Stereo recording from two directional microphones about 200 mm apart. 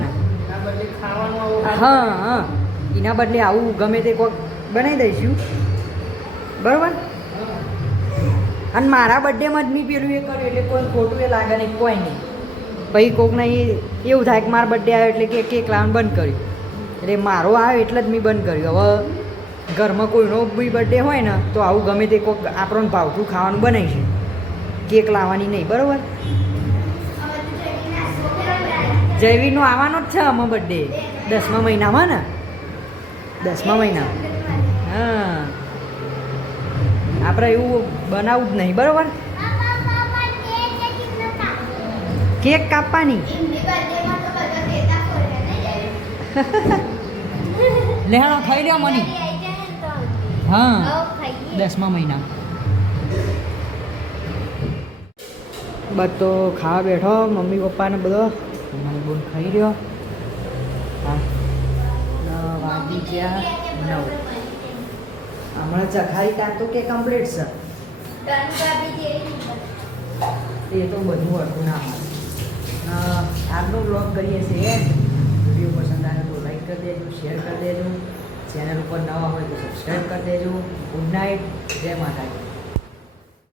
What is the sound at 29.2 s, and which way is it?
A woman's voice, 10° left (ahead or behind).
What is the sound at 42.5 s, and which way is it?
A woman's voice, centre (ahead or behind).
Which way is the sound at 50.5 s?
25° right (ahead or behind).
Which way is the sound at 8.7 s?
10° right (ahead or behind).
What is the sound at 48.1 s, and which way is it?
A man's voice, 30° right (ahead or behind).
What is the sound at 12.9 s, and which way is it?
A woman's voice, centre (ahead or behind).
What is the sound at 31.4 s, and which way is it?
A woman's voice, 10° right (ahead or behind).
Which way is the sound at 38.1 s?
5° left (ahead or behind).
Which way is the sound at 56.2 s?
5° right (ahead or behind).